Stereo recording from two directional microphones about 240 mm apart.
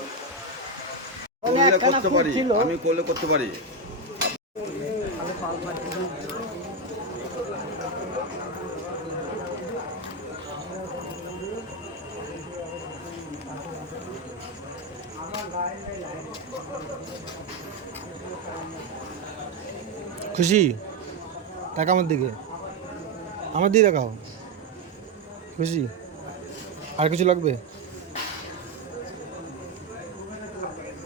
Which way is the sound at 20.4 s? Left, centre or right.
Right.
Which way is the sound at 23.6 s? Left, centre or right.
Right.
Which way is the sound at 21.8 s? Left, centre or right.
Right.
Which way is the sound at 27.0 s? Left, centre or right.
Right.